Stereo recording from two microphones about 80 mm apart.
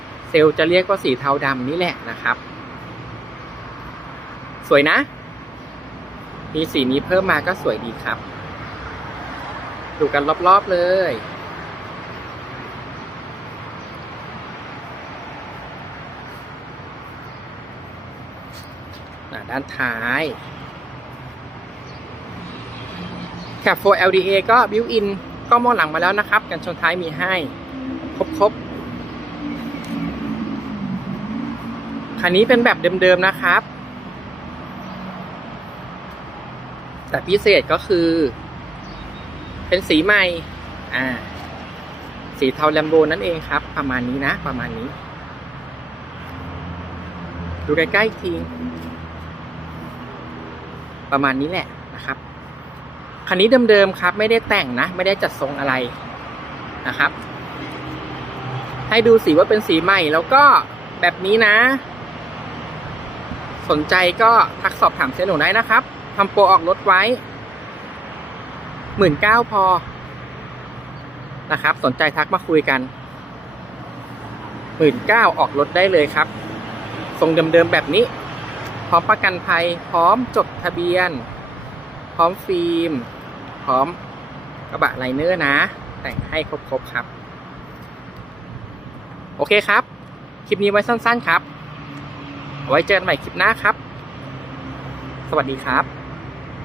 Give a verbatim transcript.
เซลล์จะเรียกว่าสีเทาดำนี่แหละนะครับสวยนะมีสีนี้เพิ่มมาก็สวยดีครับดูกันรอบๆเลยด้านท้ายแคป โฟร์ แอล ดี เอ ก็บิวอินก็มองหลังมาแล้วนะครับกันชนท้ายมีให้ครบๆคันนี้เป็นแบบเดิมๆนะครับแต่พิเศษก็คือเป็นสีใหม่อ่าสีเทาแลมโบนั่นเองครับประมาณนี้นะประมาณนี้ดูใกล้ๆอีกทีประมาณนี้แหละนะครับคันนี้เดิมๆครับไม่ได้แต่งนะไม่ได้จัดทรงอะไรนะครับให้ดูสีว่าเป็นสีใหม่แล้วก็แบบนี้นะสนใจก็ทักสอบถามเซลล์หนูได้นะครับทำโปรออกรถไว้หมื่นเก้าพอนะครับสนใจทักมาคุยกันหมื่นเก้าออกรถได้เลยครับทรงเดิมๆแบบนี้พร้อมประกันภัยพร้อมจดทะเบียนพร้อมฟิล์มพร้อมกระบะไลเนอร์นะแต่งให้ครบๆครับโอเคครับคลิปนี้ไว้สั้นๆครับไว้เจอกันใหม่คลิปหน้าครับสวัสดีครับ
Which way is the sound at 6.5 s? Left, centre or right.
Centre.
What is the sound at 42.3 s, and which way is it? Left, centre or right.
Speech, centre.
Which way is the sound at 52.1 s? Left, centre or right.
Right.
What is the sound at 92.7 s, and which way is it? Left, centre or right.
Speech, centre.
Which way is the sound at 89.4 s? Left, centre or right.
Centre.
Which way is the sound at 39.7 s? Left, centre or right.
Centre.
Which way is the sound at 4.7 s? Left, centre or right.
Centre.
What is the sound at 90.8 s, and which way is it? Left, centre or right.
Speech, centre.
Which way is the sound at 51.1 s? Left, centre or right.
Right.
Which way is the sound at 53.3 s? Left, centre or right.
Right.